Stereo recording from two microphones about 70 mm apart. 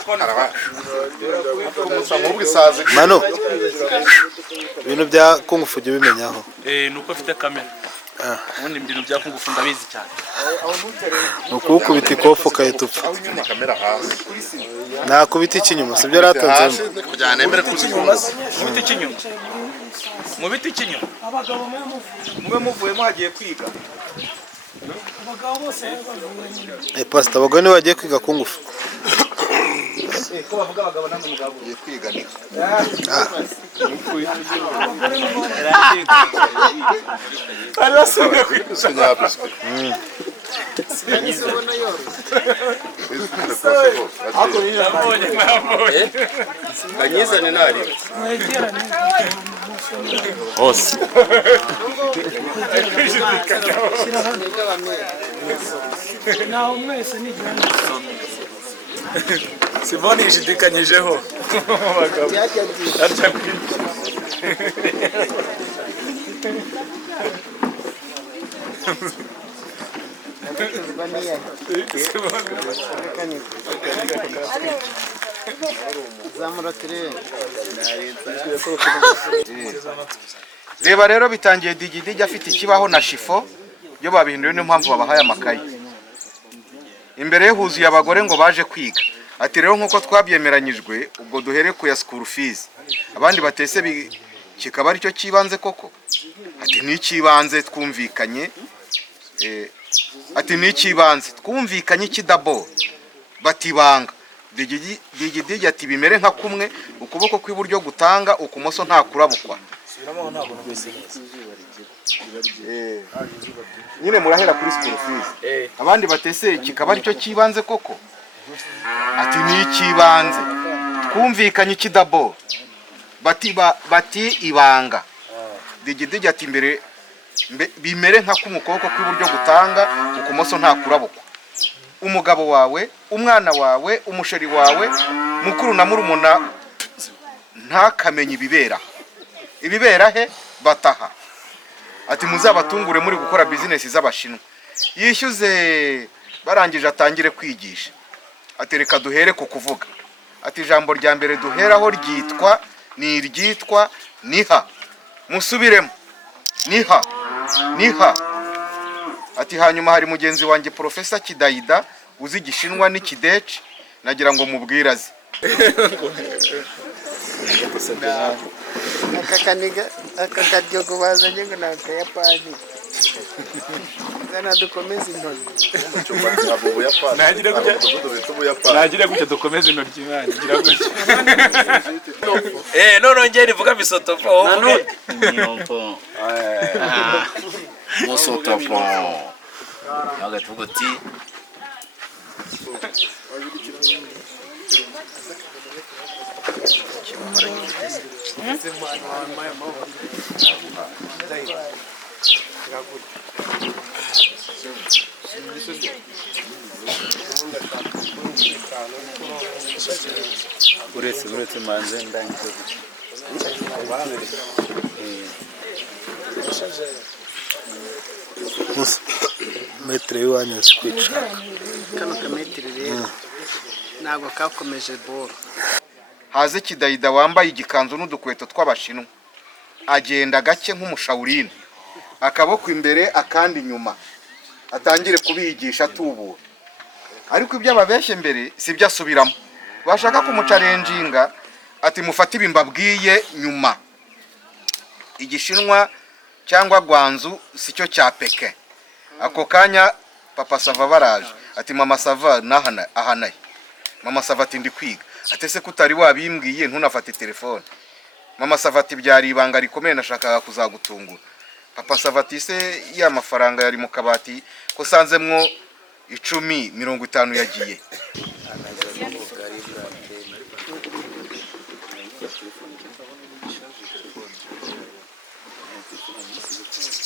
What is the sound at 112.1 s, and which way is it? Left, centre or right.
Speech, left.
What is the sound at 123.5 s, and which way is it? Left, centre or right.
Livestock, centre.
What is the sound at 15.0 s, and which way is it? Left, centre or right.
Speech, centre.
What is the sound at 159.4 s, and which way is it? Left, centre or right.
Speech, centre.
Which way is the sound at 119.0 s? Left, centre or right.
Centre.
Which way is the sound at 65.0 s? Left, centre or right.
Right.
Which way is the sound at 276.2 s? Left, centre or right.
Right.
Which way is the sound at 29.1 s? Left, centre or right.
Left.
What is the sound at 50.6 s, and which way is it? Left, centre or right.
Speech, right.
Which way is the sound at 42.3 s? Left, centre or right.
Right.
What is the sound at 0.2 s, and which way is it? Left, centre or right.
Speech, right.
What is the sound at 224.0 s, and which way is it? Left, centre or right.
Speech, centre.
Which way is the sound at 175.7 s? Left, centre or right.
Right.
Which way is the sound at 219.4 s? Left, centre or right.
Left.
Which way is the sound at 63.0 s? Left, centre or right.
Centre.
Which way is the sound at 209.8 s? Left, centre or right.
Left.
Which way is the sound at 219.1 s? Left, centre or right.
Left.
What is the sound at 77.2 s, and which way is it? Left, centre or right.
Speech, right.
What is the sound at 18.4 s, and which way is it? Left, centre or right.
Speech, left.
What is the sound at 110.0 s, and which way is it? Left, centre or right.
Speech, right.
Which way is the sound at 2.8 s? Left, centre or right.
Centre.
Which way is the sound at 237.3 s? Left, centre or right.
Left.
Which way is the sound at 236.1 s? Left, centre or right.
Left.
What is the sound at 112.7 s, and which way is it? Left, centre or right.
Speech, left.